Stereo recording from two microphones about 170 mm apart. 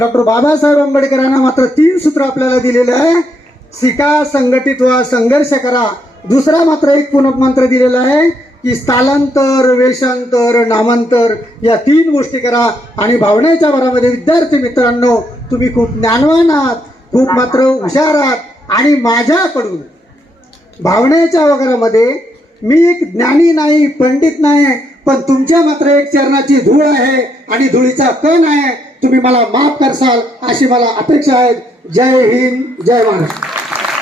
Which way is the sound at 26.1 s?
60° right (ahead or behind).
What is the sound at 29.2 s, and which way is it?
Speech, 35° right (ahead or behind).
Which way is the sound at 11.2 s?
35° left (ahead or behind).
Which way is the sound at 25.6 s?
40° right (ahead or behind).